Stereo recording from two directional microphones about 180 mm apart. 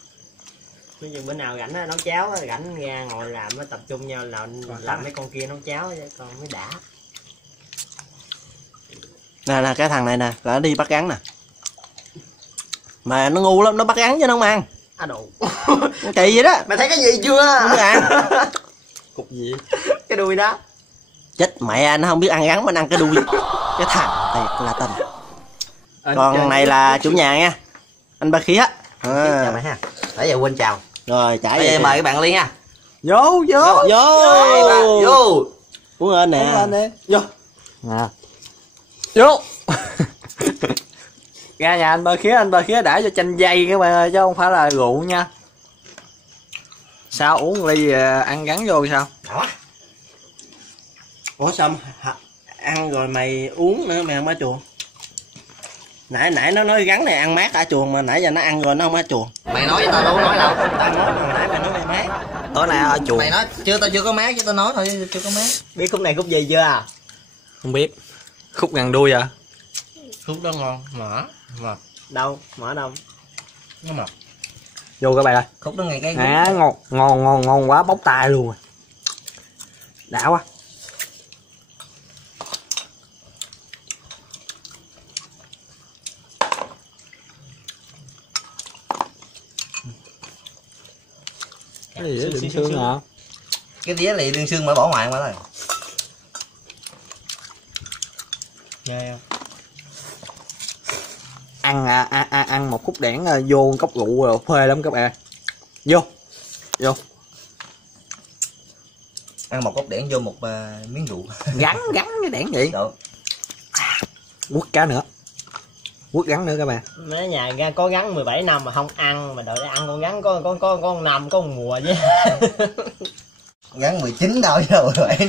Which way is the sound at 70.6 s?
35° right (ahead or behind).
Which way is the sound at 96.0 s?
60° right (ahead or behind).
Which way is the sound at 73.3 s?
65° right (ahead or behind).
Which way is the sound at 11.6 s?
Centre (ahead or behind).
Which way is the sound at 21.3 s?
Centre (ahead or behind).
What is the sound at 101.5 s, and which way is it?
Speech, 15° left (ahead or behind).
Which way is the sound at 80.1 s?
15° left (ahead or behind).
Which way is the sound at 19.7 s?
10° right (ahead or behind).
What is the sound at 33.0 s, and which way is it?
Speech, 10° left (ahead or behind).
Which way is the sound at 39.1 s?
5° left (ahead or behind).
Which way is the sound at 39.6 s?
5° left (ahead or behind).